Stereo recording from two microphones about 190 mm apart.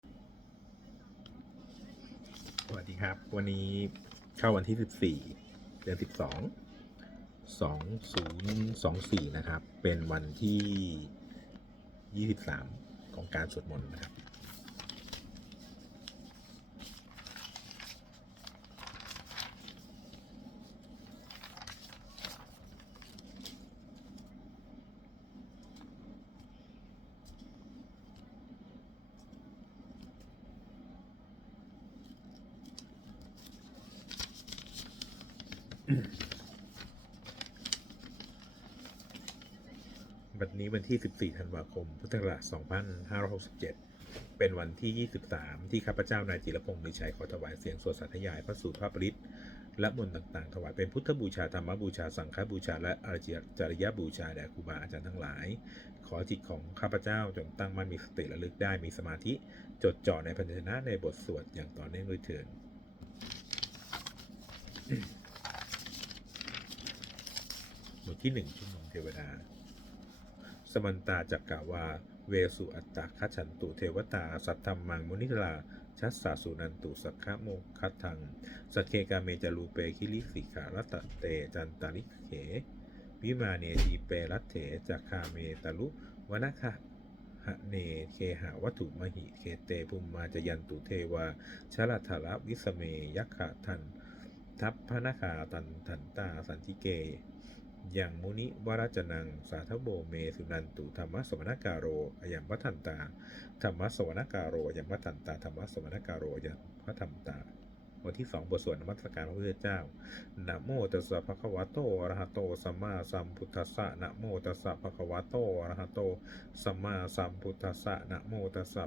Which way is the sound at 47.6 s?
15° right (ahead or behind).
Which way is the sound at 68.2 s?
10° right (ahead or behind).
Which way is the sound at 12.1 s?
15° right (ahead or behind).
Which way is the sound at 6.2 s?
10° right (ahead or behind).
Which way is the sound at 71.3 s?
15° right (ahead or behind).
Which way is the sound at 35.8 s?
15° right (ahead or behind).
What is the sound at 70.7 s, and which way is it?
Speech, 15° right (ahead or behind).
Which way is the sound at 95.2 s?
15° right (ahead or behind).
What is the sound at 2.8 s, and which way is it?
Speech, 10° right (ahead or behind).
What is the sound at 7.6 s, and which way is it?
Speech, 20° right (ahead or behind).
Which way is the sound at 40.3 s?
10° right (ahead or behind).